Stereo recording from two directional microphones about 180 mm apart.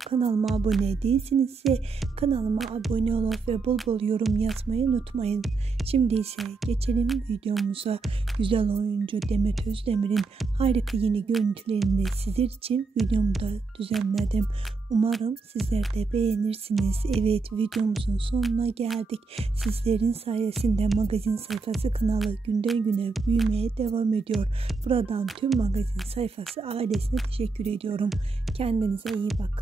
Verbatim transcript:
kanalıma abone değilsinizse kanalıma abone olup ve bol bol yorum yazmayı unutmayın. Şimdi ise geçelim videomuza. Güzel oyuncu Demet Özdemir'in harika yeni görüntülerini sizler için videomda düzenledim. Umarım sizler de beğenirsiniz. Evet, videomuzun sonuna geldik. Sizlerin sayesinde magazin sayfası kanalı günden güne büyümeye devam ediyor. Buradan tüm magazin sayfası ailesine teşekkür ediyorum. Kendinize iyi bakın.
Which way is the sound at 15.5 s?
30° right (ahead or behind).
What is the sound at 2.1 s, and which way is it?
Speech, 35° right (ahead or behind).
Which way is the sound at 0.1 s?
30° right (ahead or behind).